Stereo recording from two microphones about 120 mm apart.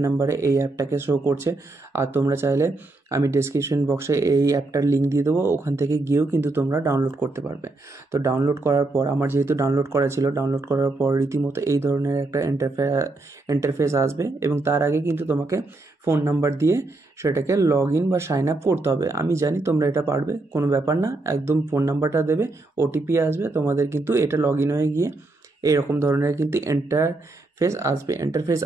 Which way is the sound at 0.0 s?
25° right (ahead or behind).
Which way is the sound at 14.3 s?
20° right (ahead or behind).